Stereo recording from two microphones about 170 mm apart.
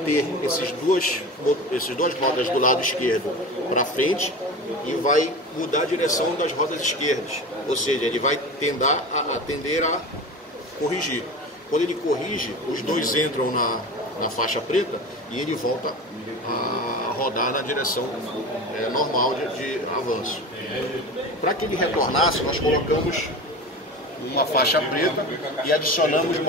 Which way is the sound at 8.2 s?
45° left (ahead or behind).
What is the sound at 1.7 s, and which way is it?
A man's voice, 55° left (ahead or behind).